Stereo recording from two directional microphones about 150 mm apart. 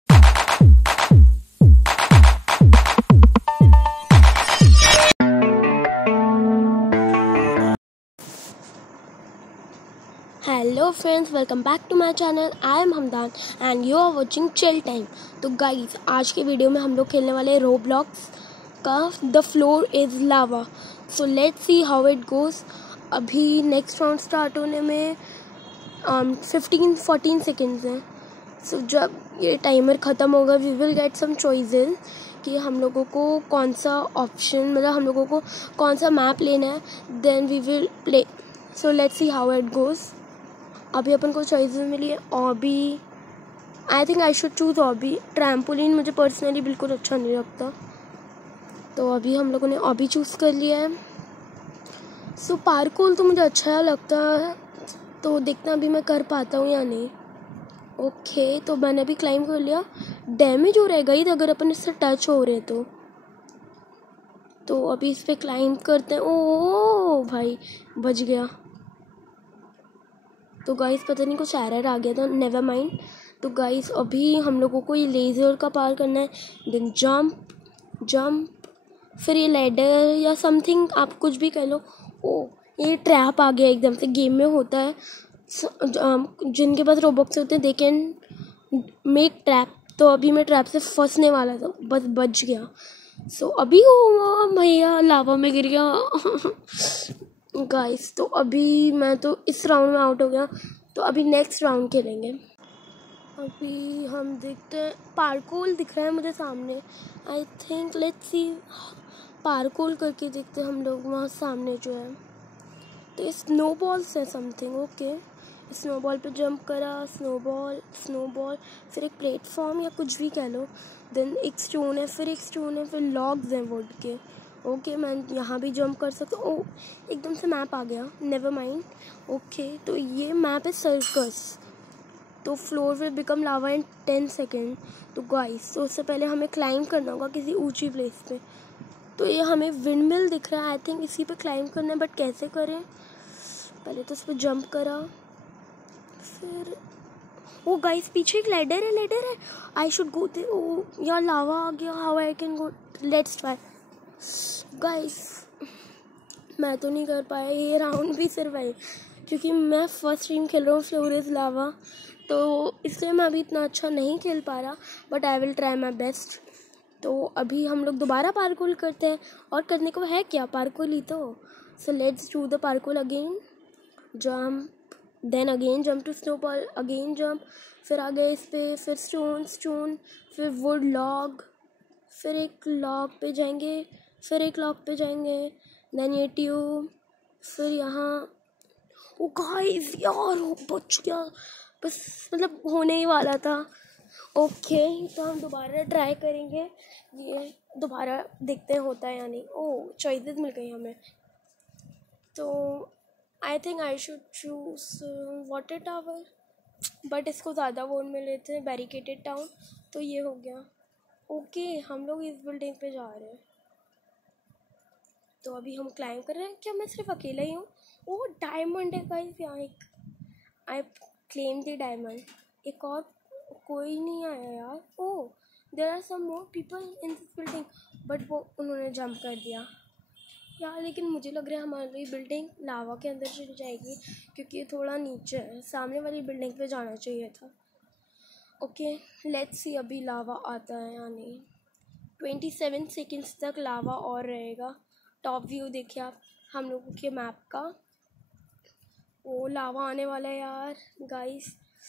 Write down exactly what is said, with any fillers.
Hello friends, welcome back to my channel. I am Hamdan and you are watching Chill Time. तो guys, आज के video में हम लोग खेलने वाले Roblox का The Floor is Lava. So let's see how it goes. अभी next round start होने में um, fifteen fourteen seconds हैं. So जब ये timer ख़त्म होगा we will get some choices कि हम लोगों को कौन सा option मतलब हम लोगों को कौन सा map लेना है. Then we will play. So let's see how it goes. अभी अपन को चॉइसेस मिली है ऑबी. I think I should choose ऑबी. Trampoline मुझे पर्सनली बिल्कुल अच्छा नहीं लगता, तो अभी हम लोगों ने ऑबी चूज़ कर लिया है. सो पार्कोर तो मुझे अच्छा लगता है, तो देखना अभी मैं कर पाता हूँ या नहीं. ओके, तो मैंने अभी क्लाइंब कर लिया. डैमेज हो रहेगा ही अगर अपन इससे टच हो रहे तो तो अभी इस पर क्लाइंब करते हैं. ओह भाई बच गया. तो गाइस पता नहीं कुछ एरर आ गया था, नेवर माइंड. तो गाइस अभी हम लोगों को ये लेज़र का पार करना है. देन जंप जंप फिर ये लैडर या समथिंग आप कुछ भी कह लो. ओ ये ट्रैप आ गया एकदम से. गेम में होता है जिनके पास रोबॉक्स होते हैं दे कैन मेक ट्रैप. तो अभी मैं ट्रैप से फंसने वाला था, बस बच गया. सो so, अभी वो भैया लावा में गिर गया. गाइस तो अभी मैं तो इस राउंड में आउट हो गया, तो अभी नेक्स्ट राउंड खेलेंगे. अभी हम देखते हैं. पार्कोर दिख रहा है मुझे सामने. I think let's see parkour करके देखते हैं हम लोग वहाँ सामने जो है. तो स्नोबॉल्स है समथिंग. ओके, स्नोबॉल पे जंप करा. स्नोबॉल स्नोबॉल फिर एक प्लेटफॉर्म या कुछ भी कह लो. देन एक स्टोन है, फिर एक स्टोन है, फिर लॉग्स हैं वुड के. ओके okay, मैं यहाँ भी जंप कर सकता हूँ. ओह एकदम से मैप आ गया, नेवर माइंड. ओके तो ये मैप है सर्कस. तो floor will become lava in ten second. तो गाइस तो उससे पहले हमें क्लाइंब करना होगा किसी ऊंची प्लेस पे. तो ये हमें विंड मिल दिख रहा है. आई थिंक इसी पे क्लाइंब करना है, बट कैसे करें. पहले तो उस पर जंप करा, फिर ओ गाइस पीछे एक लैडर है. लैडर है आई शुड गो दे. ओ यार लावा आ गया. How I can go. Let's try. Guys मैं तो नहीं कर पाया ये राउंड भी सर्वाइव, क्योंकि मैं फर्स्ट टीम खेल रहा हूँ फ्लोर इज लावा, तो इसलिए मैं अभी इतना अच्छा नहीं खेल पा रहा. But I will try my best. तो अभी हम लोग दोबारा पार्कोर करते हैं, और करने को है क्या, पार्कोर ही तो. So let's do the parkour again. Jump then again jump to snowball, again jump, फिर आ गए इस पर, फिर स्टोन स्टोन फिर वुड लॉग, फिर एक लॉग पे जाएंगे, फिर एक लॉक पे जाएंगे. देन ये ट्यूब, फिर यहाँ. ओ गाइस यार बच गया, बस मतलब होने ही वाला था. ओके तो हम दोबारा ट्राई करेंगे. ये दोबारा देखते हैं होता है या नहीं. ओ चॉइसेस मिल गई हमें. तो I think I should choose water tower, but इसको ज़्यादा वो में लेते हैं बैरिकेडेड टाउन. तो ये हो गया. ओके हम लोग इस बिल्डिंग पे जा रहे हैं. तो अभी हम क्लाइंब कर रहे हैं. क्या मैं सिर्फ अकेला ही हूँ. वो डायमंड है गाइस यहाँ एक. I claim the diamond. एक और कोई नहीं आया यार. ओह there are some more people in this building, but वो उन्होंने जंप कर दिया यार. लेकिन मुझे लग रहा है हमारी बिल्डिंग लावा के अंदर चली जाएगी, क्योंकि ये थोड़ा नीचे है. सामने वाली बिल्डिंग पे जाना चाहिए था. ओके लेट्स सी अभी लावा आता है या नहीं. ट्वेंटी सेवन सेकेंड्स तक लावा और रहेगा. टॉप व्यू देखिए आप हम लोगों के मैप का. वो लावा आने वाला है यार गाइस.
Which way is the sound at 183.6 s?
25° left (ahead or behind).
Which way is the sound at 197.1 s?
20° left (ahead or behind).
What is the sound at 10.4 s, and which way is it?
A woman's voice, 35° left (ahead or behind).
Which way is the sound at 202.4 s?
Centre (ahead or behind).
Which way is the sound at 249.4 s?
10° left (ahead or behind).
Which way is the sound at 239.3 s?
15° left (ahead or behind).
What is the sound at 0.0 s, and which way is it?
Music, centre (ahead or behind).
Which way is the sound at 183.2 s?
25° left (ahead or behind).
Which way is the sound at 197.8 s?
5° left (ahead or behind).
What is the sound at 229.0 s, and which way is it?
A woman's voice, 20° left (ahead or behind).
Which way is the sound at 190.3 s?
30° left (ahead or behind).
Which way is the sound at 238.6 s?
10° left (ahead or behind).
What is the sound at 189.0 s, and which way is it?
Speech, 15° left (ahead or behind).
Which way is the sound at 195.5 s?
50° left (ahead or behind).